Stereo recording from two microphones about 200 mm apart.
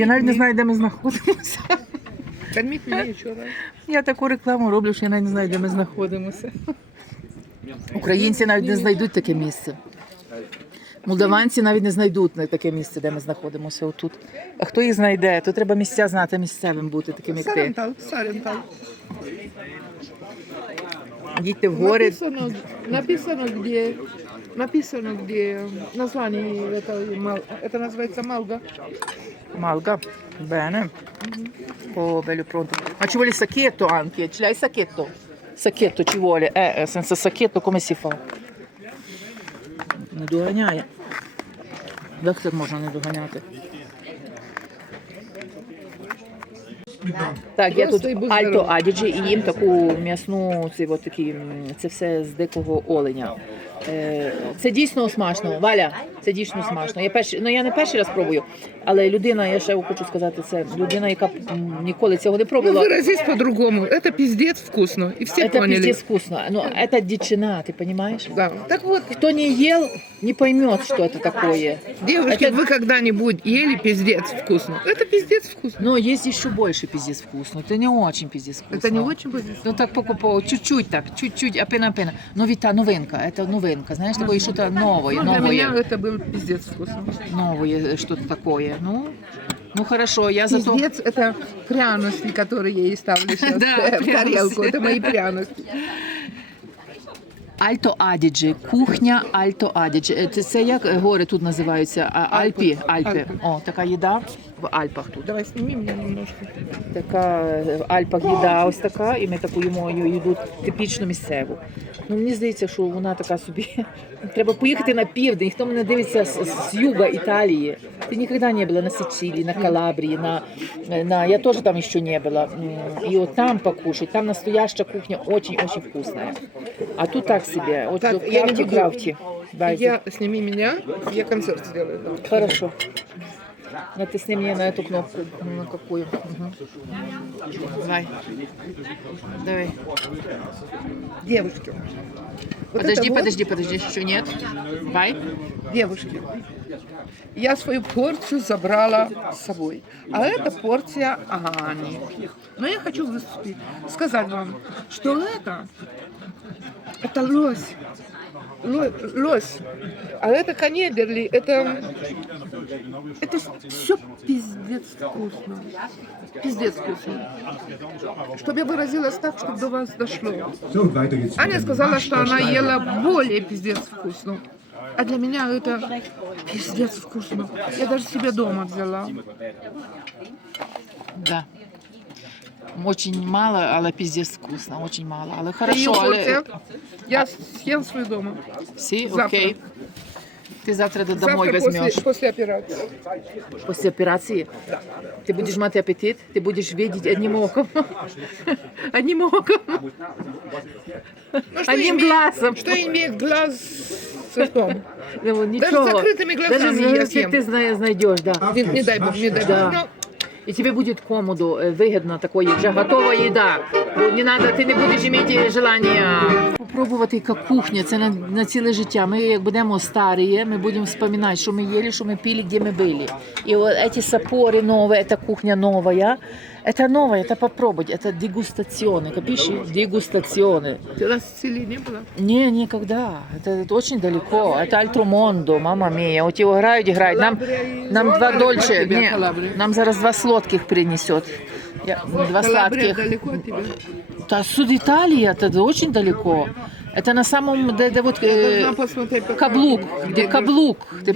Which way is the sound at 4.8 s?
25° right (ahead or behind).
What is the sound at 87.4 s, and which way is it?
Speech, 55° left (ahead or behind).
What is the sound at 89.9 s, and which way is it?
Speech, 60° left (ahead or behind).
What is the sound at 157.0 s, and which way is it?
Speech, centre (ahead or behind).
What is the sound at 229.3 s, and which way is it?
Speech, 30° right (ahead or behind).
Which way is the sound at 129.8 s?
60° right (ahead or behind).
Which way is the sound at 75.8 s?
30° left (ahead or behind).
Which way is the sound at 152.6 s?
Centre (ahead or behind).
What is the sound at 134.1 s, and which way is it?
Speech, 10° left (ahead or behind).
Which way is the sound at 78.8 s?
10° right (ahead or behind).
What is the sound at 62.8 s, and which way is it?
Speech, 45° right (ahead or behind).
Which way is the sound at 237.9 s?
20° right (ahead or behind).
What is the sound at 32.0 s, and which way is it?
Speech, 10° right (ahead or behind).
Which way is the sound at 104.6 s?
10° left (ahead or behind).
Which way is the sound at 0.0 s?
10° right (ahead or behind).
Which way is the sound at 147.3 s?
5° right (ahead or behind).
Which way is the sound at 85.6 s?
10° right (ahead or behind).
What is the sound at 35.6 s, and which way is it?
Speech, 40° right (ahead or behind).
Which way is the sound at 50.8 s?
10° left (ahead or behind).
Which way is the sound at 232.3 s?
25° right (ahead or behind).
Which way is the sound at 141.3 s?
10° right (ahead or behind).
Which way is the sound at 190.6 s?
45° left (ahead or behind).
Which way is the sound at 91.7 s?
20° right (ahead or behind).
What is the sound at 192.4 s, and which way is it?
Speech, 50° right (ahead or behind).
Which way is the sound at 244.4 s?
30° right (ahead or behind).